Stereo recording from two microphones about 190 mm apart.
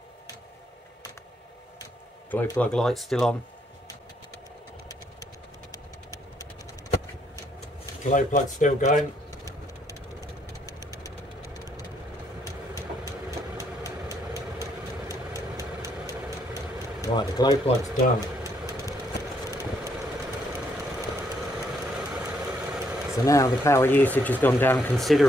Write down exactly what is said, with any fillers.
Glow plug light still on. Glow plug still going. Right, the glow plug's done. So now the power usage has gone down considerably.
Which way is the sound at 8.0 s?
40° left (ahead or behind).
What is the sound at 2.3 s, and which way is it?
Speech, 10° left (ahead or behind).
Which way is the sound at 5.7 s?
15° left (ahead or behind).